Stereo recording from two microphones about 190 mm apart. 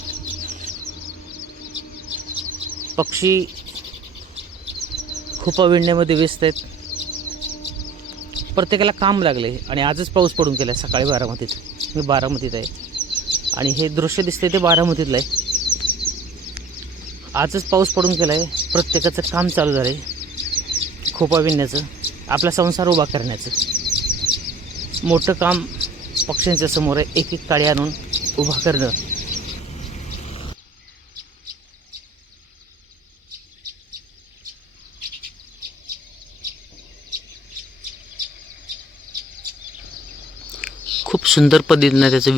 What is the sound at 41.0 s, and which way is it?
Speech, centre (ahead or behind).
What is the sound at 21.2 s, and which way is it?
Speech, 15° right (ahead or behind).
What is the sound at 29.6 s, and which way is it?
Vehicle, 35° left (ahead or behind).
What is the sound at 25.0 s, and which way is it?
Speech, 10° right (ahead or behind).